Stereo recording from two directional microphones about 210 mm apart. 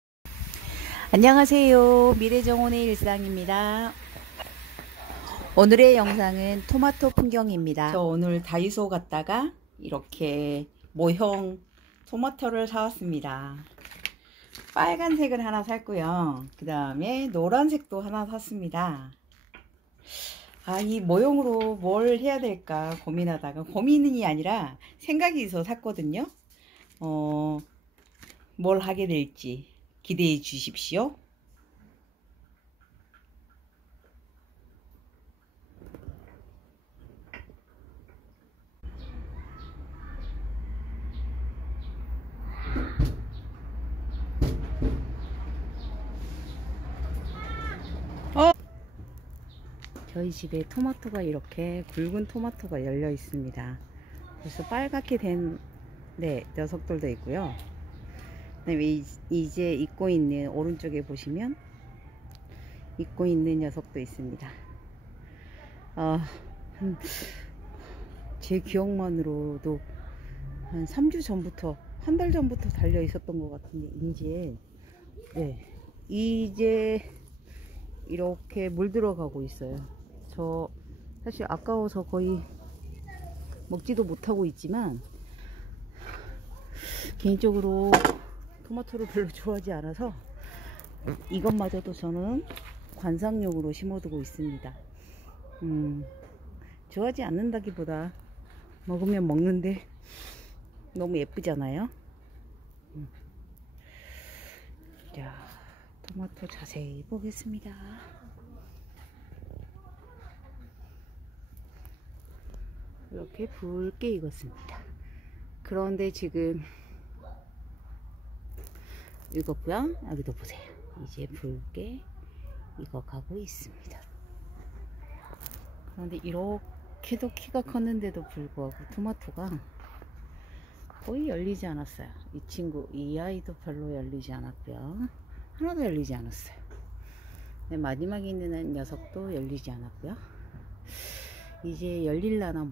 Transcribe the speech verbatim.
안녕하세요. 미래정원의 일상입니다. 오늘의 영상은 토마토 풍경입니다. 저 오늘 다이소 갔다가 이렇게 모형 토마토를 사왔습니다. 빨간색을 하나 샀고요. 그 다음에 노란색도 하나 샀습니다. 아, 이 모형으로 뭘 해야 될까 고민하다가, 고민이 아니라 생각이 있어서 샀거든요. 어, 뭘 하게 될지 기대해 주십시오. 어? 저희 집에 토마토가 이렇게 굵은 토마토가 열려 있습니다. 벌써 빨갛게 된 네, 녀석들도 있고요. 그다음에 이제 익고 있는, 오른쪽에 보시면 익고 있는 녀석도 있습니다. 어, 한, 제 기억만으로도 한 삼 주 전부터, 한 달 전부터 달려 있었던 것 같은데, 이제 네, 이제 이렇게 물 들어가고 있어요. 저 사실 아까워서 거의 먹지도 못하고 있지만, 개인적으로 토마토를 별로 좋아하지 않아서 이것마저도 저는 관상용으로 심어두고 있습니다. 음, 좋아하지 않는다기보다 먹으면 먹는데 너무 예쁘잖아요. 음. 자, 토마토 자세히 보겠습니다. 이렇게 붉게 익었습니다. 그런데 지금 익었고요. 여기도 보세요. 이제 붉게 익어가고 있습니다. 그런데 이렇게도 키가 컸는데도 불구하고 토마토가 거의 열리지 않았어요. 이 친구, 이 아이도 별로 열리지 않았고요. 하나도 열리지 않았어요. 근데 마지막에 있는 녀석도 열리지 않았고요. 이제 열릴라나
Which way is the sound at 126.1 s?
Centre (ahead or behind).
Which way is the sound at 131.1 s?
10° left (ahead or behind).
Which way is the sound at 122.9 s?
Centre (ahead or behind).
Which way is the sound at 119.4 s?
Centre (ahead or behind).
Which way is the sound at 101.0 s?
5° right (ahead or behind).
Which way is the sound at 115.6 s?
5° right (ahead or behind).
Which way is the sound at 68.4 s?
Centre (ahead or behind).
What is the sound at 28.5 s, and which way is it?
A woman's voice, 5° right (ahead or behind).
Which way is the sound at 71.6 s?
5° right (ahead or behind).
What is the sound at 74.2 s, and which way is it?
Speech, 25° right (ahead or behind).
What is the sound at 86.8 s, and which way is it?
Speech, 30° right (ahead or behind).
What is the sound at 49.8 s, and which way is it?
Speech, 5° right (ahead or behind).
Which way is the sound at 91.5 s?
10° right (ahead or behind).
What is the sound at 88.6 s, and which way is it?
Speech, 10° right (ahead or behind).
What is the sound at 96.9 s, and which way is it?
Speech, 10° right (ahead or behind).